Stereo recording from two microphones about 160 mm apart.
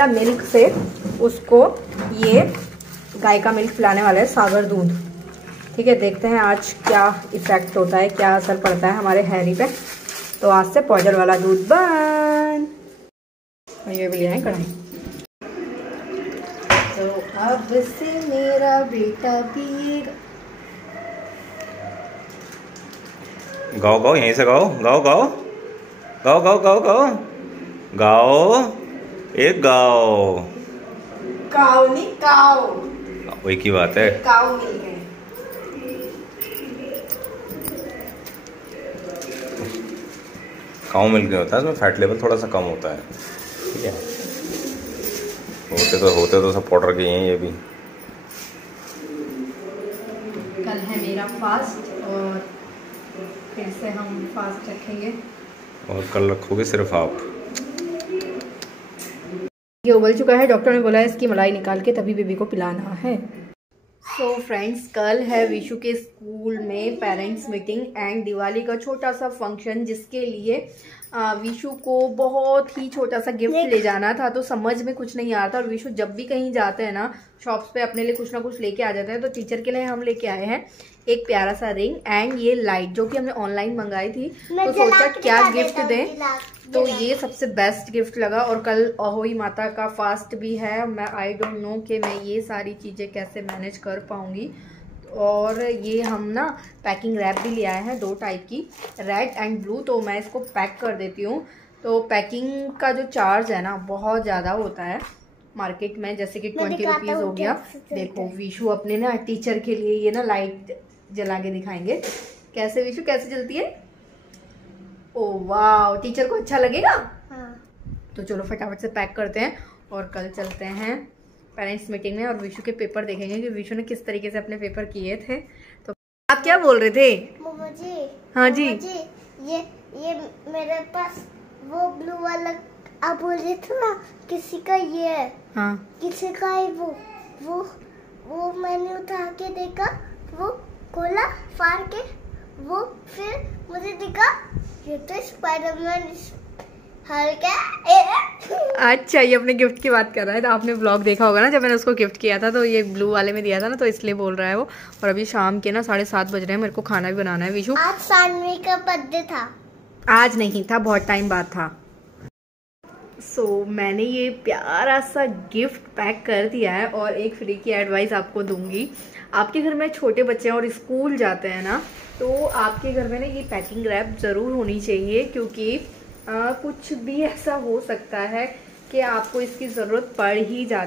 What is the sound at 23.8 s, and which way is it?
Speech, 15° left (ahead or behind).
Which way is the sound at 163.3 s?
10° right (ahead or behind).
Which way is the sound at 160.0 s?
10° left (ahead or behind).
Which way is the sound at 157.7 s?
15° right (ahead or behind).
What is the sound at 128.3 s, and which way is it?
A child's voice, 5° left (ahead or behind).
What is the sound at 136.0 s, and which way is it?
A child's voice, 5° left (ahead or behind).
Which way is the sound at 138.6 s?
5° right (ahead or behind).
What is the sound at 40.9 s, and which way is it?
A man's voice, 5° left (ahead or behind).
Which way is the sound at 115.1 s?
10° right (ahead or behind).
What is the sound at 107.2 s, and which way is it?
Speech, centre (ahead or behind).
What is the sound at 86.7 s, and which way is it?
Speech, 5° left (ahead or behind).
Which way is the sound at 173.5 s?
Centre (ahead or behind).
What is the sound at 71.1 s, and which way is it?
A woman's voice, 10° left (ahead or behind).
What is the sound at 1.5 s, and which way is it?
Speech, 10° right (ahead or behind).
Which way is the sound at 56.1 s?
5° left (ahead or behind).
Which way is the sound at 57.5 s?
10° left (ahead or behind).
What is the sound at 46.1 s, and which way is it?
Speech, 15° left (ahead or behind).